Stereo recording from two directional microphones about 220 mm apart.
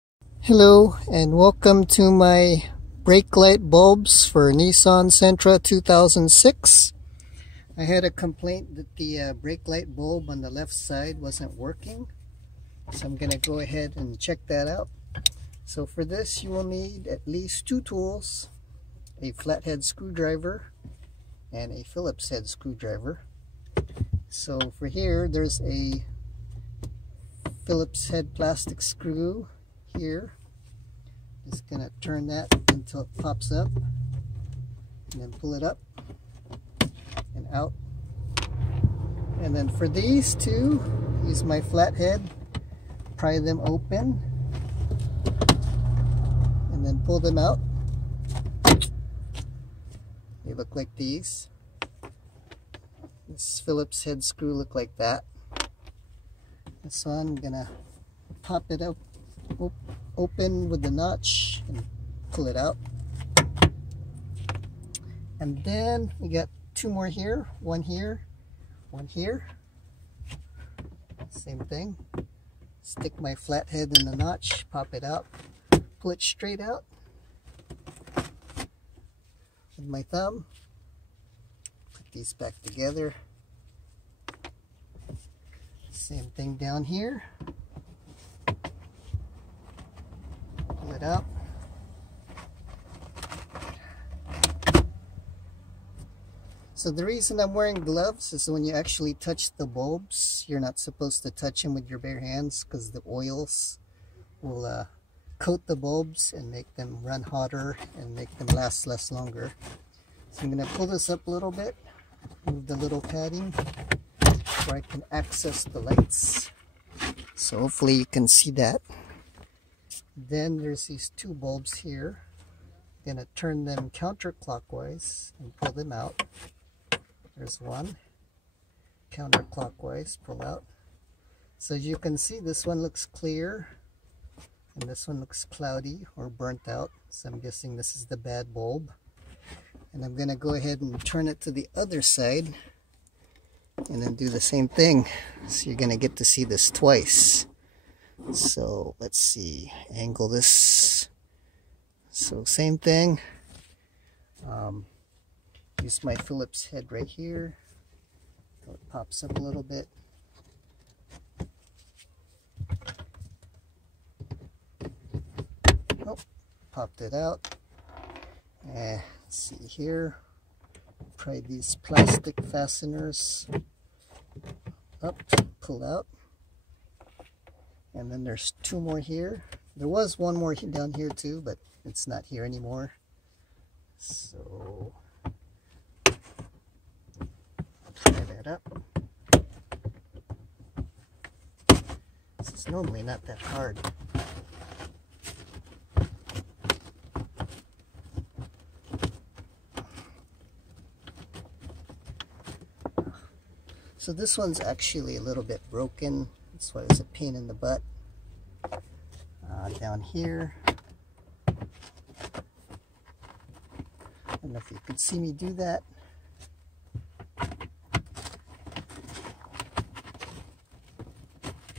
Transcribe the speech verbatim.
Hello and welcome to my brake light bulbs for Nissan Sentra two thousand six. I had a complaint that the uh, brake light bulb on the left side wasn't working, so I'm going to go ahead and check that out. So for this you will need at least two tools, a flathead screwdriver and a Phillips head screwdriver. So for here there's a Phillips head plastic screw here. Just gonna turn that until it pops up and then pull it up and out. And then for these two, use my flathead, pry them open and then pull them out. They look like these. This Phillips head screw look like that. So I'm gonna pop it up op open with the notch and pull it out. And then we got two more here, one here, one here. Same thing. Stick my flathead in the notch, pop it out, pull it straight out with my thumb. Put these back together. Same thing down here. Pull it up. So the reason I'm wearing gloves is when you actually touch the bulbs, you're not supposed to touch them with your bare hands because the oils will uh, coat the bulbs and make them run hotter and make them last less longer. So I'm going to pull this up a little bit, move the little padding where I can access the lights. So hopefully you can see that. Then there's these two bulbs here. I'm going to turn them counterclockwise and pull them out. There's one. Counterclockwise, pull out. So as you can see, this one looks clear and this one looks cloudy or burnt out. So I'm guessing this is the bad bulb. And I'm going to go ahead and turn it to the other side and then do the same thing. So you're going to get to see this twice. So let's see, angle this. So same thing. Um, use my Phillips head right here. So it pops up a little bit. Oh, popped it out. And let's see here. Try these plastic fasteners up, pull out. And then there's two more here. There was one more down here too, but it's not here anymore. So try that up. This is normally not that hard. So this one's actually a little bit broken. That's why it's a pain in the butt. Uh, down here. I don't know if you could see me do that.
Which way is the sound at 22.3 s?
25° left (ahead or behind).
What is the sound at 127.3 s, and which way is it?
Speech, 10° left (ahead or behind).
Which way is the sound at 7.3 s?
50° left (ahead or behind).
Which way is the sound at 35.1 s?
25° left (ahead or behind).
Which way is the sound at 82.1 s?
20° left (ahead or behind).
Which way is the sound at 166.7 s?
15° right (ahead or behind).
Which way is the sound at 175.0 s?
20° right (ahead or behind).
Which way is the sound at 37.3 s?
25° left (ahead or behind).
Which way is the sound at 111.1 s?
15° left (ahead or behind).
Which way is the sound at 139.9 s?
15° left (ahead or behind).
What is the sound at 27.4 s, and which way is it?
Speech, 25° left (ahead or behind).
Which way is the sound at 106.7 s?
10° left (ahead or behind).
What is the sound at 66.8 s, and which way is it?
Speech, 5° left (ahead or behind).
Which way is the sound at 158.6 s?
20° right (ahead or behind).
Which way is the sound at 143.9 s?
45° right (ahead or behind).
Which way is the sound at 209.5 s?
5° right (ahead or behind).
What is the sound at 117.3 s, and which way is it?
Speech, 50° left (ahead or behind).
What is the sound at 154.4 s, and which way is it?
Speech, 45° right (ahead or behind).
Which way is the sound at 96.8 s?
15° left (ahead or behind).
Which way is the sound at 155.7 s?
25° right (ahead or behind).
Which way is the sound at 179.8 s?
15° right (ahead or behind).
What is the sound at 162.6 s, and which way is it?
Patter, 30° right (ahead or behind).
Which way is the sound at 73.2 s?
10° left (ahead or behind).